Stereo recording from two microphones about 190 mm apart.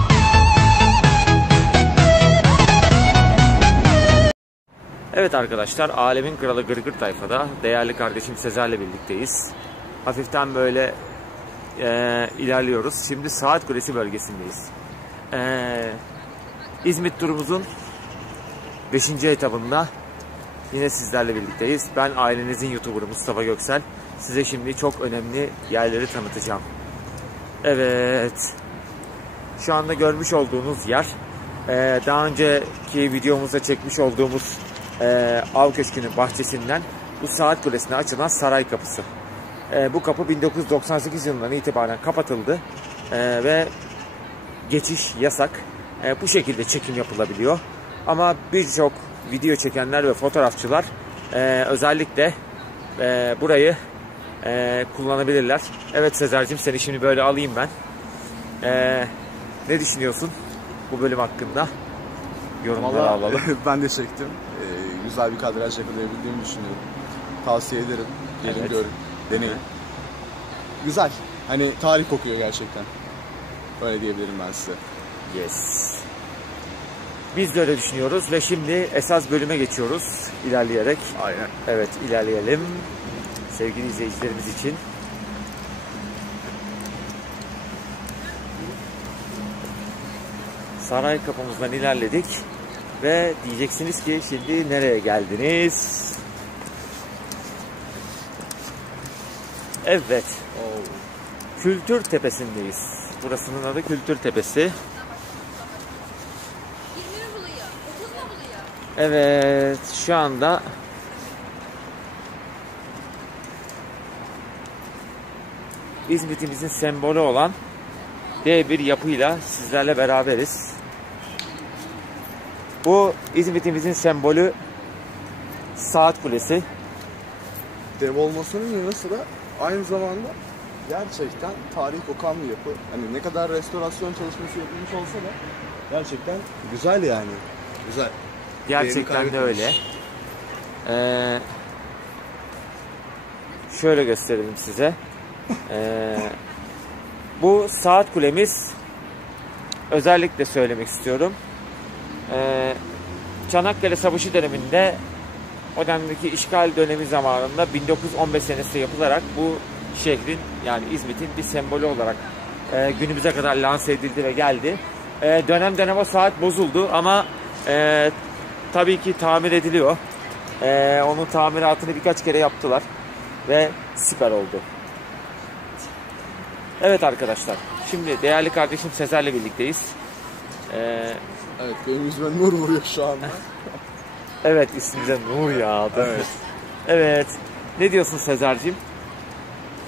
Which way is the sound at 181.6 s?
25° left (ahead or behind).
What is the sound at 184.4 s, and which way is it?
Speech, 15° left (ahead or behind).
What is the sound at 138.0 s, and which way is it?
Speech, 60° left (ahead or behind).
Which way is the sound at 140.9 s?
20° left (ahead or behind).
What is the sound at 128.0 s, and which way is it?
Speech, 20° right (ahead or behind).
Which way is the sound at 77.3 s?
10° left (ahead or behind).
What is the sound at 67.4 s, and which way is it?
Speech, 20° right (ahead or behind).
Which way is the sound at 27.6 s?
10° left (ahead or behind).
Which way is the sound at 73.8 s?
25° right (ahead or behind).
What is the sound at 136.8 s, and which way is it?
Speech, 65° right (ahead or behind).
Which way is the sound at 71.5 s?
25° right (ahead or behind).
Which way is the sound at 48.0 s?
15° left (ahead or behind).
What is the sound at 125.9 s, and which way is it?
Speech, 15° left (ahead or behind).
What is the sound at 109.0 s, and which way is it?
Speech, 20° left (ahead or behind).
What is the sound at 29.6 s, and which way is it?
Speech, 15° left (ahead or behind).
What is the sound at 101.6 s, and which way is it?
Speech, 10° left (ahead or behind).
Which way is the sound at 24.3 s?
10° left (ahead or behind).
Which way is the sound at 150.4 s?
5° left (ahead or behind).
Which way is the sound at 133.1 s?
20° right (ahead or behind).